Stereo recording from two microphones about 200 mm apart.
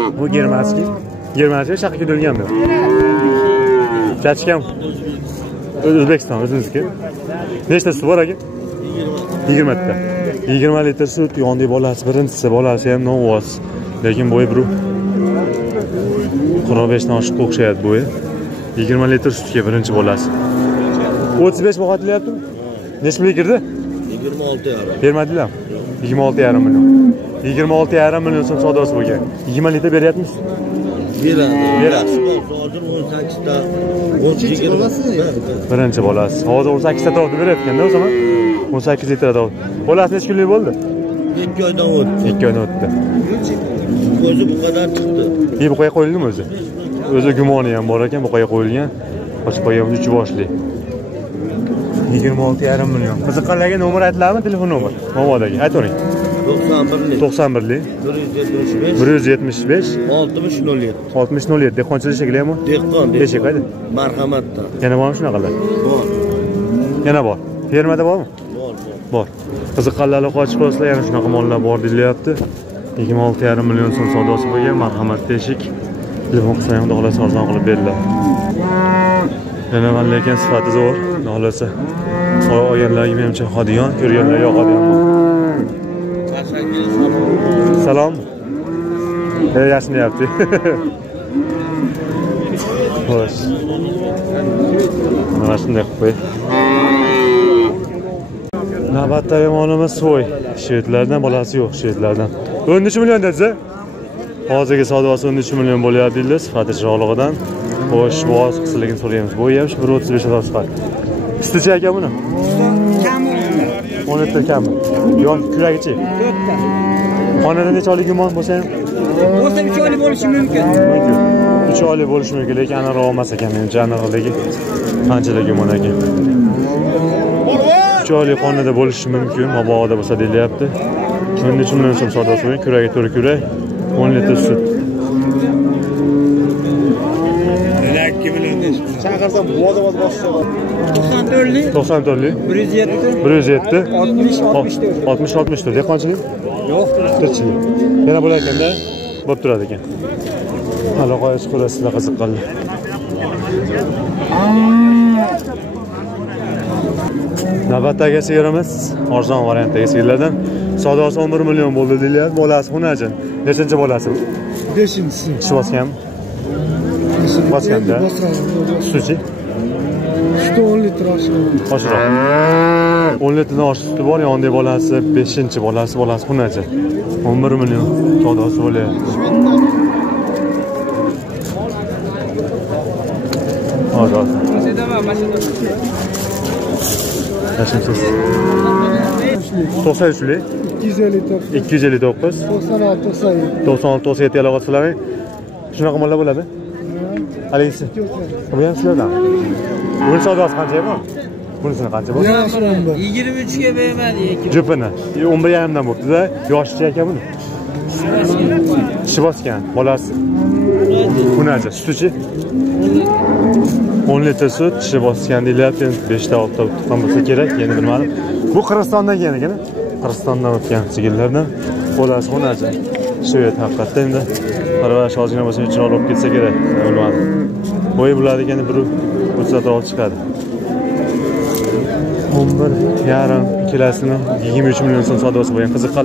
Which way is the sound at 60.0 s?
55° right (ahead or behind).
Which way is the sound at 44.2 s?
60° right (ahead or behind).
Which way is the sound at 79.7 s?
5° right (ahead or behind).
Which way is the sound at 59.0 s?
Centre (ahead or behind).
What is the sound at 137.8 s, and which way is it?
Cattle, 45° right (ahead or behind).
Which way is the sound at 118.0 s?
20° right (ahead or behind).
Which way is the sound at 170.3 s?
55° right (ahead or behind).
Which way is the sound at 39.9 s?
5° right (ahead or behind).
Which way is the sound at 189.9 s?
10° left (ahead or behind).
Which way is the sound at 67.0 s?
Centre (ahead or behind).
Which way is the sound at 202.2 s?
55° right (ahead or behind).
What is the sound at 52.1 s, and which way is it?
Speech, 10° left (ahead or behind).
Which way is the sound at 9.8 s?
55° right (ahead or behind).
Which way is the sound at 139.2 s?
60° left (ahead or behind).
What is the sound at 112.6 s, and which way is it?
Music, 55° right (ahead or behind).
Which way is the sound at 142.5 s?
55° right (ahead or behind).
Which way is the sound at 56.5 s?
55° right (ahead or behind).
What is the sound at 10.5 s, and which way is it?
A man's voice, 10° left (ahead or behind).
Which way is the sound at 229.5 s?
5° right (ahead or behind).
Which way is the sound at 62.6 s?
60° right (ahead or behind).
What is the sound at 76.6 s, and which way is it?
A man's voice, 5° left (ahead or behind).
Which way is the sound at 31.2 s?
50° right (ahead or behind).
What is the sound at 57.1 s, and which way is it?
Speech, centre (ahead or behind).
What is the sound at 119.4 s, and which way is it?
Speech, 55° right (ahead or behind).